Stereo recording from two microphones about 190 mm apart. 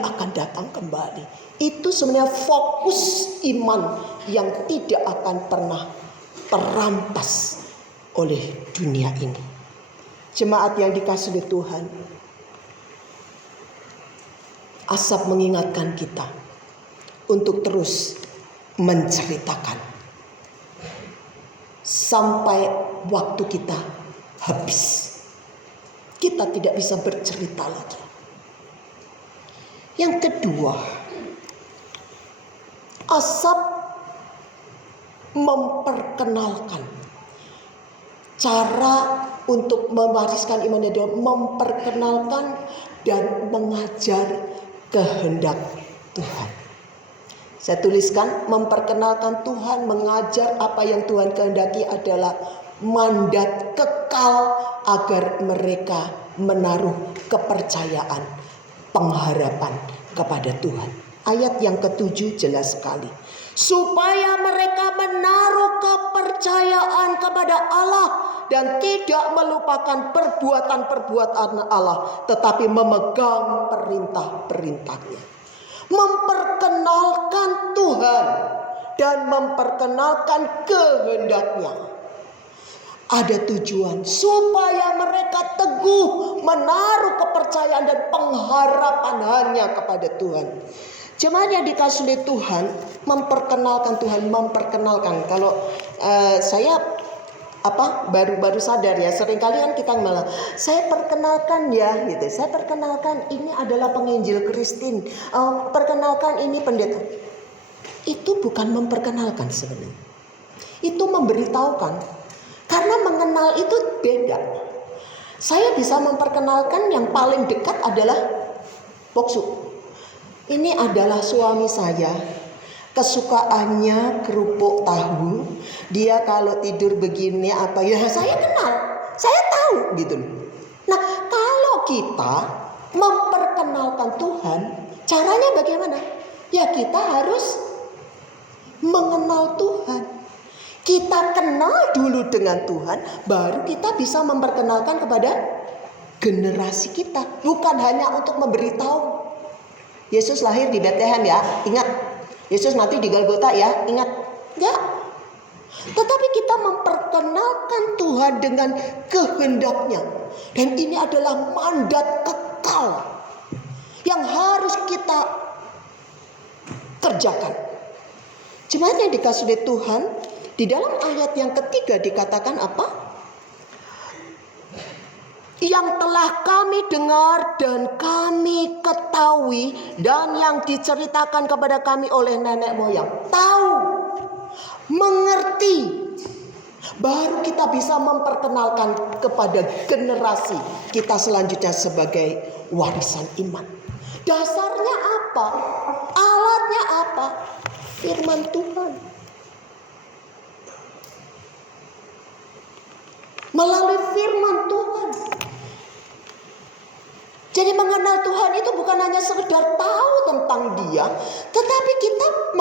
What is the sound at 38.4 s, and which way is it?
A woman's voice, 25° left (ahead or behind).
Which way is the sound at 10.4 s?
25° left (ahead or behind).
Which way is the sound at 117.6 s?
20° left (ahead or behind).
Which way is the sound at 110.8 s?
20° left (ahead or behind).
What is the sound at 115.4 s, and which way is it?
A woman's voice, 20° left (ahead or behind).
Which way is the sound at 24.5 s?
45° left (ahead or behind).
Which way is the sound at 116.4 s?
45° left (ahead or behind).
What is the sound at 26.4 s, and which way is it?
A woman's voice, 20° left (ahead or behind).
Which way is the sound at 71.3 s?
45° left (ahead or behind).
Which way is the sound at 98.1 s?
20° left (ahead or behind).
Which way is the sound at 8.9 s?
Centre (ahead or behind).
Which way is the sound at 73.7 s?
20° left (ahead or behind).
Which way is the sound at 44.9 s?
20° left (ahead or behind).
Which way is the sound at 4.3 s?
20° left (ahead or behind).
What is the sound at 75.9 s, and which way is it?
A woman's voice, 20° left (ahead or behind).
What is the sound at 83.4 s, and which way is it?
Speech, centre (ahead or behind).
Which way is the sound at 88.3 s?
45° left (ahead or behind).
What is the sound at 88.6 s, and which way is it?
A woman's voice, 25° left (ahead or behind).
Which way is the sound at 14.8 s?
20° left (ahead or behind).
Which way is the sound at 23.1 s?
45° left (ahead or behind).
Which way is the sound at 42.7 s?
45° left (ahead or behind).